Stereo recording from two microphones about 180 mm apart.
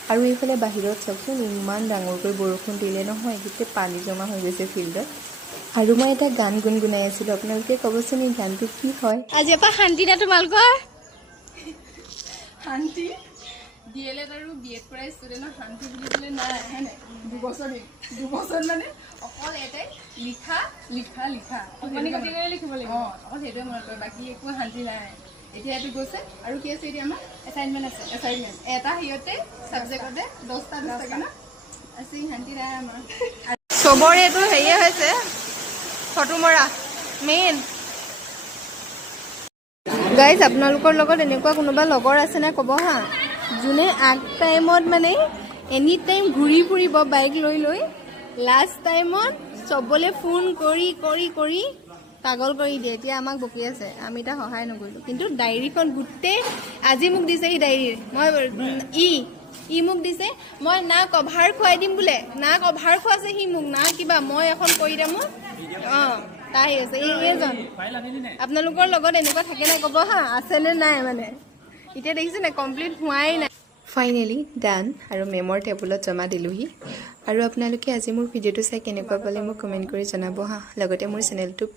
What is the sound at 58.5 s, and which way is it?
A woman's voice, 30° left (ahead or behind).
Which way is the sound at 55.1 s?
30° left (ahead or behind).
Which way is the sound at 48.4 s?
35° left (ahead or behind).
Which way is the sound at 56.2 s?
40° left (ahead or behind).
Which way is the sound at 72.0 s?
5° left (ahead or behind).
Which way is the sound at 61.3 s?
40° left (ahead or behind).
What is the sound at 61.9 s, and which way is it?
A woman's voice, 45° left (ahead or behind).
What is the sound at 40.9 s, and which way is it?
A woman's voice, 10° left (ahead or behind).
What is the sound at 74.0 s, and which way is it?
A woman's voice, 20° right (ahead or behind).